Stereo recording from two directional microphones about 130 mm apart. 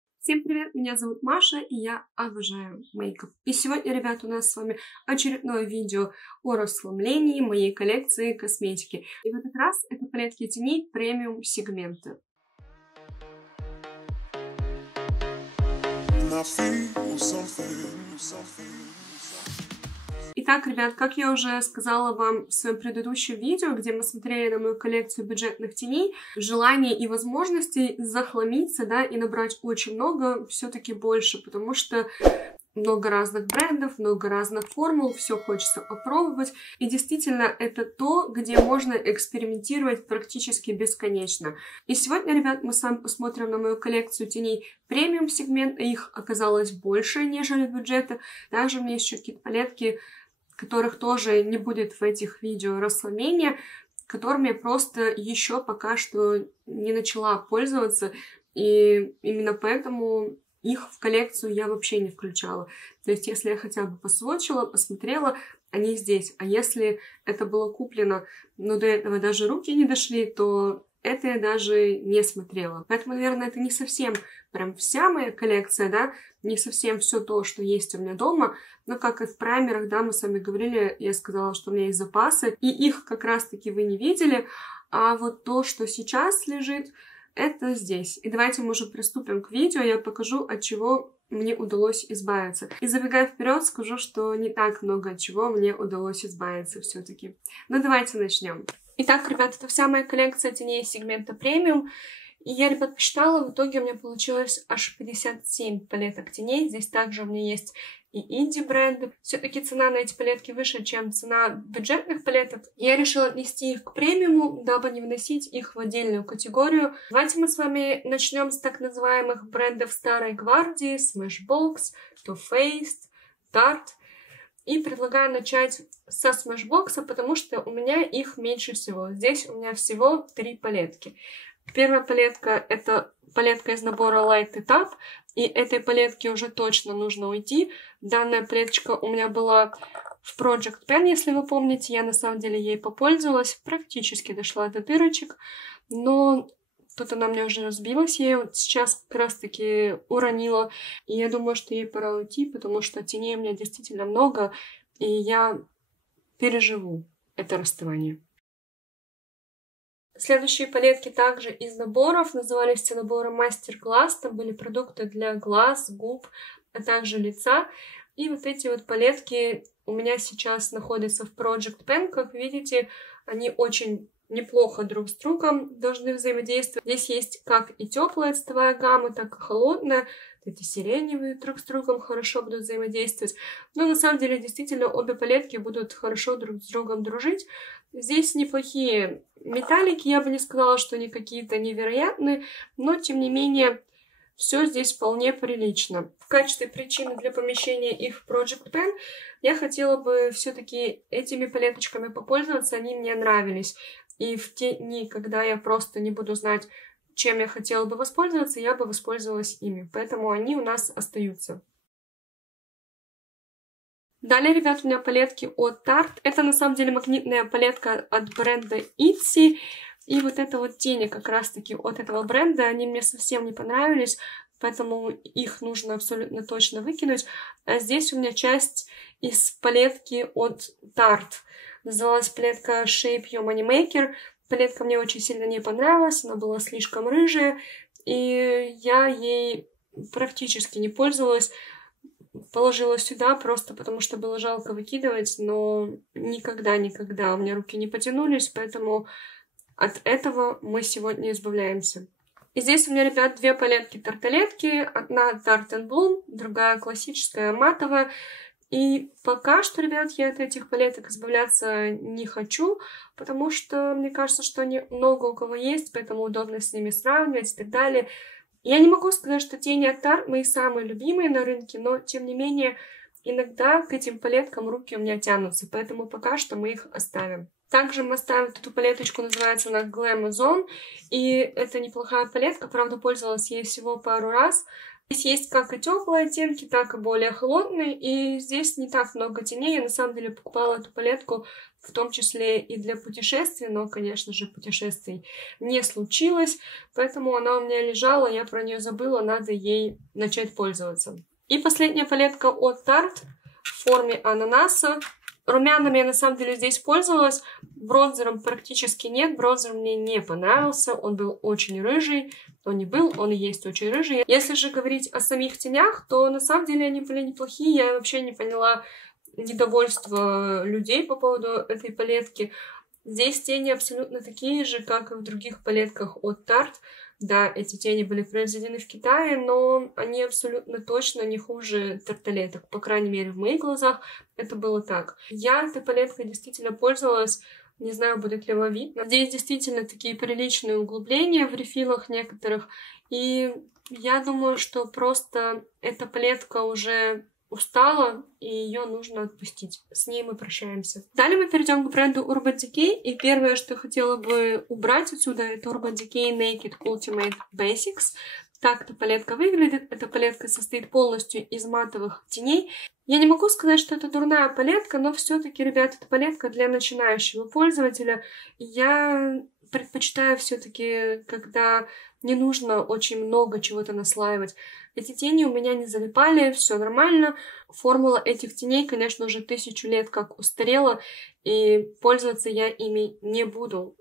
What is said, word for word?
Всем привет, меня зовут Маша, и я обожаю мейкап. И сегодня, ребята, у нас с вами очередное видео о расхламлении моей коллекции косметики. И в этот раз это палетки теней премиум сегмента. Итак, ребят, как я уже сказала вам в своем предыдущем видео, где мы смотрели на мою коллекцию бюджетных теней, желание и возможности захламиться, да, и набрать очень много, все-таки больше, потому что много разных брендов, много разных формул, все хочется попробовать. И действительно, это то, где можно экспериментировать практически бесконечно. И сегодня, ребят, мы с вами посмотрим на мою коллекцию теней премиум сегмента. Их оказалось больше, нежели бюджета. Также у меня есть еще какие-то палетки, которых тоже не будет в этих видео расхламения, которыми я просто еще пока что не начала пользоваться. И именно поэтому их в коллекцию я вообще не включала. То есть, если я хотя бы посвотчила, посмотрела, они здесь. А если это было куплено, но до этого даже руки не дошли, то это я даже не смотрела. Поэтому, наверное, это не совсем прям вся моя коллекция, да, не совсем все то, что есть у меня дома. Но как и в праймерах, да, мы с вами говорили, я сказала, что у меня есть запасы, и их как раз-таки вы не видели. А вот то, что сейчас лежит, это здесь. И давайте мы уже приступим к видео, я покажу, от чего мне удалось избавиться. И забегая вперед, скажу, что не так много от чего мне удалось избавиться все-таки. Но давайте начнем. Итак, ребята, это вся моя коллекция теней сегмента премиум. И я, ребят, посчитала, в итоге у меня получилось аж пятьдесят семь палеток теней. Здесь также у меня есть и инди-бренды. Все-таки цена на эти палетки выше, чем цена бюджетных палеток. Я решила отнести их к премиуму, дабы не вносить их в отдельную категорию. Давайте мы с вами начнем с так называемых брендов старой гвардии: Smashbox, Too Faced, Tarte. И предлагаю начать со Smashbox, потому что у меня их меньше всего. Здесь у меня всего три палетки. Первая палетка — это палетка из набора Light It Up, и этой палетке уже точно нужно уйти. Данная палеточка у меня была в Project Pen, если вы помните, я на самом деле ей попользовалась, практически дошла до дырочек, но тут она у меня уже разбилась, я ее вот сейчас как раз-таки уронила, и я думаю, что ей пора уйти, потому что теней у меня действительно много, и я переживу это расставание. Следующие палетки также из наборов, назывались все наборы Мастер-класс, там были продукты для глаз, губ, а также лица. И вот эти вот палетки у меня сейчас находятся в Project Pen, как видите, они очень неплохо друг с другом должны взаимодействовать. Здесь есть как и теплая цветовая гамма, так и холодная. Эти сиреневые друг с другом хорошо будут взаимодействовать. Но на самом деле действительно обе палетки будут хорошо друг с другом дружить. Здесь неплохие металлики, я бы не сказала, что они какие-то невероятные, но тем не менее все здесь вполне прилично. В качестве причины для помещения их в Project Pen я хотела бы все-таки этими палеточками попользоваться, они мне нравились. И в те дни, когда я просто не буду знать, чем я хотела бы воспользоваться, я бы воспользовалась ими. Поэтому они у нас остаются. Далее, ребят, у меня палетки от Tarte. Это на самом деле магнитная палетка от бренда Itsy. И вот это вот тени как раз-таки от этого бренда. Они мне совсем не понравились, поэтому их нужно абсолютно точно выкинуть. А здесь у меня часть из палетки от Tarte. Называлась палетка Shape Your Money Maker. Палетка мне очень сильно не понравилась, она была слишком рыжая, и я ей практически не пользовалась. Положила сюда просто потому, что было жалко выкидывать, но никогда-никогда у меня руки не потянулись, поэтому от этого мы сегодня избавляемся. И здесь у меня, ребят, две палетки-тарталетки. Одна Tarte энд Bloom, другая классическая матовая. И пока что, ребят, я от этих палеток избавляться не хочу, потому что мне кажется, что они много у кого есть, поэтому удобно с ними сравнивать и так далее. Я не могу сказать, что тени от Tarte мои самые любимые на рынке, но, тем не менее, иногда к этим палеткам руки у меня тянутся, поэтому пока что мы их оставим. Также мы оставим эту палеточку, называется она Glamazon, и это неплохая палетка, правда, пользовалась ей всего пару раз. Здесь есть как и теплые оттенки, так и более холодные, и здесь не так много теней. Я на самом деле покупала эту палетку в том числе и для путешествий, но, конечно же, путешествий не случилось, поэтому она у меня лежала, я про нее забыла, надо ей начать пользоваться. И последняя палетка от Tarte в форме ананаса. Румянами я на самом деле здесь пользовалась, бронзером практически нет, бронзер мне не понравился, он был очень рыжий, он не был, он и есть очень рыжий. Если же говорить о самих тенях, то на самом деле они были неплохие, я вообще не поняла недовольства людей по поводу этой палетки. Здесь тени абсолютно такие же, как и в других палетках от Tarte. Да, эти тени были произведены в Китае, но они абсолютно точно не хуже тарталеток. По крайней мере, в моих глазах это было так. Я этой палеткой действительно пользовалась. Не знаю, будет ли вам видно. Здесь действительно такие приличные углубления в рефилах некоторых. И я думаю, что просто эта палетка уже устала, и ее нужно отпустить. С ней мы прощаемся. Далее мы перейдем к бренду Urban Decay. И первое, что я хотела бы убрать отсюда, это Urban Decay Naked Ultimate Basics. Так эта палетка выглядит. Эта палетка состоит полностью из матовых теней. Я не могу сказать, что это дурная палетка, но все-таки, ребят, это палетка для начинающего пользователя. Я предпочитаю все-таки, когда не нужно очень много чего-то наслаивать. Эти тени у меня не залипали, все нормально. Формула этих теней, конечно, уже тысячу лет как устарела, и пользоваться я ими не буду.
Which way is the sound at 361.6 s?
45° right (ahead or behind).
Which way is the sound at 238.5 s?
45° right (ahead or behind).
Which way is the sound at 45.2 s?
5° right (ahead or behind).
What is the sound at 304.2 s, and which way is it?
Speech, 45° right (ahead or behind).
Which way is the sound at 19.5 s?
Centre (ahead or behind).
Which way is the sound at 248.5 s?
45° right (ahead or behind).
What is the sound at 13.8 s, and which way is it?
Music, centre (ahead or behind).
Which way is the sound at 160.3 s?
40° right (ahead or behind).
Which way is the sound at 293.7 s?
40° right (ahead or behind).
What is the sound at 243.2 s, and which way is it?
Speech, 50° right (ahead or behind).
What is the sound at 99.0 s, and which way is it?
Speech, 40° right (ahead or behind).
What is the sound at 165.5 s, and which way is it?
Speech, 40° right (ahead or behind).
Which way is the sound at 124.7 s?
45° right (ahead or behind).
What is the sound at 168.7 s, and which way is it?
Speech, 40° right (ahead or behind).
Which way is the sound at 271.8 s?
45° right (ahead or behind).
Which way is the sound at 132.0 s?
40° right (ahead or behind).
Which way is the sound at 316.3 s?
45° right (ahead or behind).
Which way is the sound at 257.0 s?
40° right (ahead or behind).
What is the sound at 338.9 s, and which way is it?
Speech, 40° right (ahead or behind).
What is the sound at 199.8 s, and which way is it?
Speech, 40° right (ahead or behind).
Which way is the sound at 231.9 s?
45° right (ahead or behind).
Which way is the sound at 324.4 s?
40° right (ahead or behind).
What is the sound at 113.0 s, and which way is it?
Speech, 40° right (ahead or behind).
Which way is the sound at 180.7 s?
35° right (ahead or behind).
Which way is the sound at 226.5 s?
45° right (ahead or behind).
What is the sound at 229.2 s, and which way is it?
Speech, 50° right (ahead or behind).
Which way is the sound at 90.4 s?
5° right (ahead or behind).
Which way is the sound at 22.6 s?
Centre (ahead or behind).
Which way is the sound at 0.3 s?
5° right (ahead or behind).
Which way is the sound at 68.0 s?
5° right (ahead or behind).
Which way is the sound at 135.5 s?
40° right (ahead or behind).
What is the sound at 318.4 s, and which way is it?
Speech, 45° right (ahead or behind).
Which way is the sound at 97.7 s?
Centre (ahead or behind).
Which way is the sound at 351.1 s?
40° right (ahead or behind).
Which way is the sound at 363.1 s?
45° right (ahead or behind).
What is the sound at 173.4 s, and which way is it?
Speech, 40° right (ahead or behind).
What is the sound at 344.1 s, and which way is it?
Speech, 45° right (ahead or behind).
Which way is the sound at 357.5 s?
45° right (ahead or behind).